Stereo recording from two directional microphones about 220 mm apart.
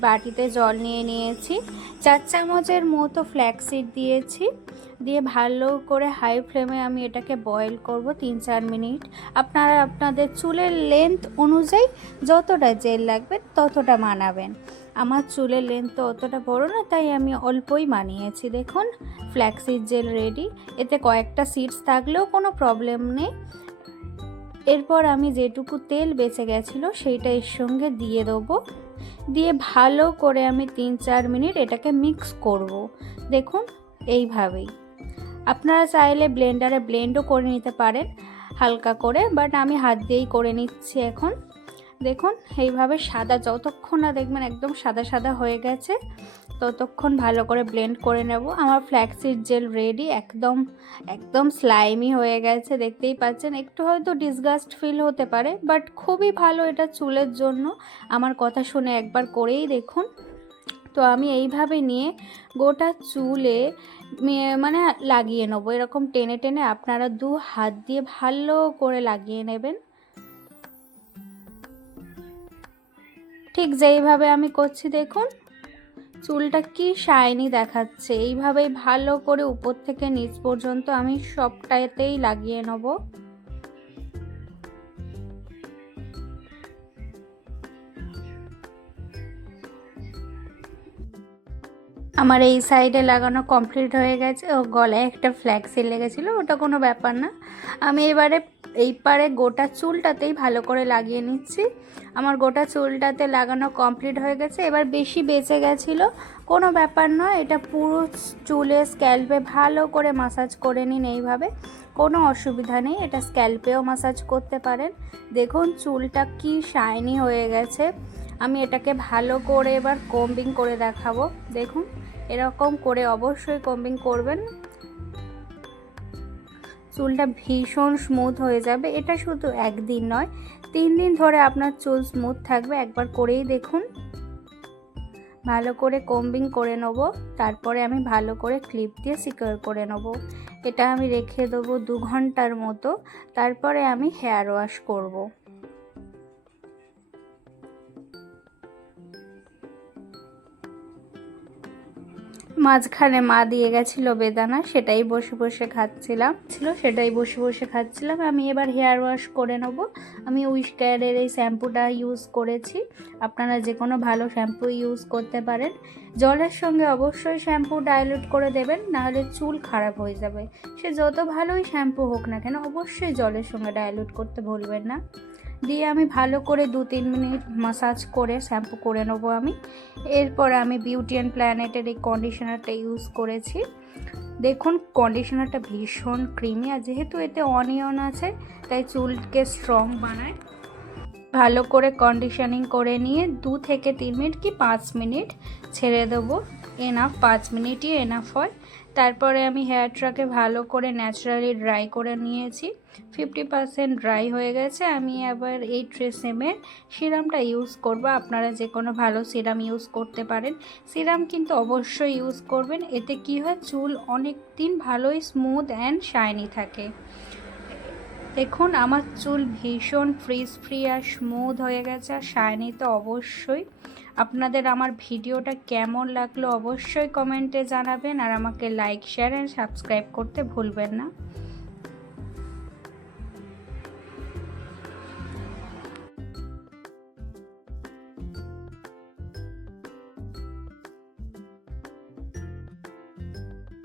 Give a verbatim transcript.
বাটিতে জল নিয়ে নিয়েছি, চার চামচের মতো ফ্ল্যাক্সিড দিয়েছি, দিয়ে ভালো করে হাই ফ্লেমে আমি এটাকে বয়েল করব তিন চার মিনিট। আপনারা আপনাদের চুলের লেন্থ অনুযায়ী যতটা জেল লাগবে ততটা মানাবেন। আমার চুলের লেন্থ তো অতটা বড় না, তাই আমি অল্পই মানিয়েছি। দেখুন ফ্ল্যাক্সিড জেল রেডি। এতে কয়েকটা সিডস থাকলেও কোনো প্রবলেম নেই। এরপর আমি যেটুকু তেল বেঁচে গেছিলো সেইটা এর সঙ্গে দিয়ে দেবো, দিয়ে ভালো করে আমি তিন চার মিনিট এটাকে মিক্স করব। দেখুন এইভাবেই। আপনারা চাইলে ব্লেন্ডারে ব্লেন্ডও করে নিতে পারেন হালকা করে, বাট আমি হাত দিয়েই করে নিচ্ছি এখন। দেখুন এইভাবে সাদা, যতক্ষণ না দেখবেন একদম সাদা সাদা হয়ে গেছে ততক্ষণ ভালো করে ব্লেন্ড করে নেব। আমার ফ্ল্যাক্সিড জেল রেডি, একদম একদম স্লাইমি হয়ে গেছে, দেখতেই পাচ্ছেন। একটু হয়তো ডিসগাস্ট ফিল হতে পারে, বাট খুবই ভালো এটা চুলের জন্য। আমার কথা শুনে একবার করেই দেখুন। তো আমি এইভাবে নিয়ে গোটা চুলে মানে লাগিয়ে নেবো, এরকম টেনে টেনে আপনারা দু হাত দিয়ে ভালো করে লাগিয়ে নেবেন। ঠিক যেইভাবে আমি করছি দেখুন চুলটা কি শাইনি দেখাচ্ছে। এইভাবেই ভালো করে উপর থেকে নিচ পর্যন্ত আমি সবটাতেই লাগিয়ে নেব। আমার এই সাইডে লাগানো কমপ্লিট হয়ে গেছে। ও গলায় একটা ফ্ল্যাক্সিড লেগেছিলো, ওটা কোনো ব্যাপার না। আমি এবারে এই পারে গোটা চুলটাতেই ভালো করে লাগিয়ে নিচ্ছি। আমার গোটা চুলটাতে লাগানো কমপ্লিট হয়ে গেছে। এবার বেশি বেঁচে গেছিলো, কোনো ব্যাপার নয়। এটা পুরো চুলে স্ক্যাল্পে ভালো করে মাসাজ করে নিন এইভাবে, কোনো অসুবিধা নেই। এটা স্ক্যাল্পেও মাসাজ করতে পারেন। দেখুন চুলটা কি শাইনি হয়ে গেছে। আমি এটাকে ভালো করে এবার কম্বিং করে দেখাবো। দেখুন এরকম করে অবশ্যই কম্বিং করবেন, চুলটা ভীষণ স্মুথ হয়ে যাবে। এটা শুধু একদিন নয়, তিন দিন ধরে আপনার চুল স্মুথ থাকবে। একবার করেই দেখুন। ভালো করে কম্বিং করে নেব, তারপরে আমি ভালো করে ক্লিপ দিয়ে সিকিউর করে নেব। এটা আমি রেখে দেবো দু ঘন্টার মতো, তারপরে আমি হেয়ার ওয়াশ করব। মাঝখানে মা দিয়ে গেছিল বেদানা, সেটাই বসে বসে খাচ্ছিলাম ছিল সেটাই বসে বসে খাচ্ছিলাম আমি এবার হেয়ার ওয়াশ করে নেব। আমি উইশকেয়ারের এই শ্যাম্পুটা ইউজ করেছি, আপনারা যে কোনো ভালো শ্যাম্পু ইউজ করতে পারেন। জলের সঙ্গে অবশ্যই শ্যাম্পু ডাইলুট করে দেবেন, নাহলে চুল খারাপ হয়ে যাবে। সে যত ভালোই শ্যাম্পু হোক না কেন অবশ্যই জলের সঙ্গে ডাইলুট করতে ভুলবেন না। দিয়ে আমি ভালো করে দু তিন মিনিট মাসাজ করে শ্যাম্পু করে নেবো আমি। এরপর আমি বিউটি অ্যান্ড প্ল্যানেটের এই কন্ডিশনারটা ইউজ করেছি। দেখুন কন্ডিশনারটা ভীষণ ক্রিমি, আর যেহেতু এতে অনিয়ন আছে তাই চুলকে স্ট্রং বানায়। ভালো করে কন্ডিশনিং করে নিয়ে দু থেকে তিন মিনিট কি পাঁচ মিনিট ছেড়ে দেবো, এনাফ, পাঁচ মিনিটই এনাফ হয়। তারপরে আমি হেয়ারটাকে ভালো করে ন্যাচারালি ড্রাই করে নিয়েছি, ফিফটি পারসেন্ট ড্রাই হয়ে গেছে। আমি আবার এই ট্রেসেমের সিরামটা ইউজ করব। আপনারা যে কোনো ভালো সিরাম ইউজ করতে পারেন। সিরাম কিন্তু অবশ্যই ইউজ করবেন, এতে কি হয় চুল অনেক দিন ভালোই স্মুথ অ্যান্ড শাইনি থাকে। দেখুন আমার চুল ভীষণ ফ্রিজ ফ্রি আর স্মুথ হয়ে গেছে, আর শাইনি তো অবশ্যই। আপনাদের আমার ভিডিওটা কেমন লাগলো অবশ্যই কমেন্টে জানাবেন, আর আমাকে লাইক শেয়ার অ্যান্ড সাবস্ক্রাইব করতে ভুলবেন না।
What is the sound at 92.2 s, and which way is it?
A woman's voice, 15° right (ahead or behind).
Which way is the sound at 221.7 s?
15° right (ahead or behind).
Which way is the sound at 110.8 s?
20° right (ahead or behind).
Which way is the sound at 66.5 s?
20° right (ahead or behind).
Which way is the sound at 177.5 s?
15° right (ahead or behind).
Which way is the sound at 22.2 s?
20° right (ahead or behind).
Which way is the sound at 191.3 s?
15° right (ahead or behind).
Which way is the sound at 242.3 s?
Centre (ahead or behind).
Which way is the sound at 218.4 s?
20° right (ahead or behind).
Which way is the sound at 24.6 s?
25° right (ahead or behind).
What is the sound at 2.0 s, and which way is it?
A woman's voice, 35° right (ahead or behind).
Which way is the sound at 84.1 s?
Centre (ahead or behind).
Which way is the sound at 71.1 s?
Centre (ahead or behind).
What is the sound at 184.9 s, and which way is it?
A woman's voice, 10° right (ahead or behind).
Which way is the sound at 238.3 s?
Centre (ahead or behind).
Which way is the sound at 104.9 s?
30° right (ahead or behind).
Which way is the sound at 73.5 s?
20° right (ahead or behind).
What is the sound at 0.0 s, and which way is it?
Speech, 20° right (ahead or behind).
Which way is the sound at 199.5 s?
20° right (ahead or behind).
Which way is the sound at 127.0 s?
15° right (ahead or behind).